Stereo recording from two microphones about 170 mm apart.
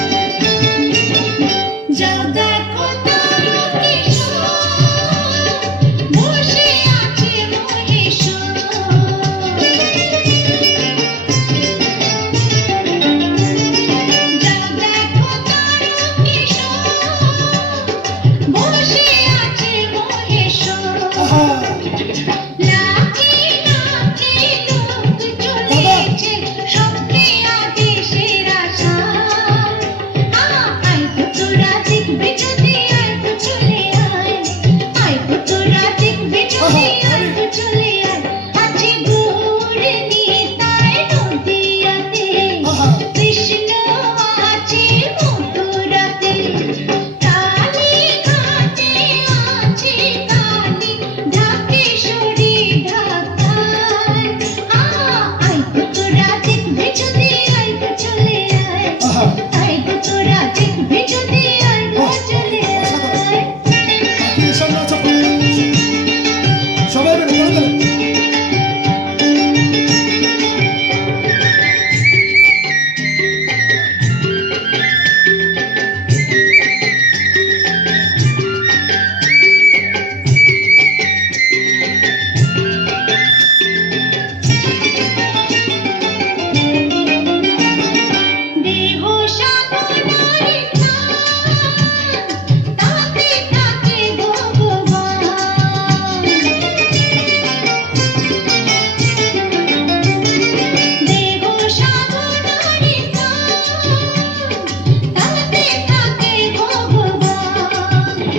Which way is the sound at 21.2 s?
50° right (ahead or behind).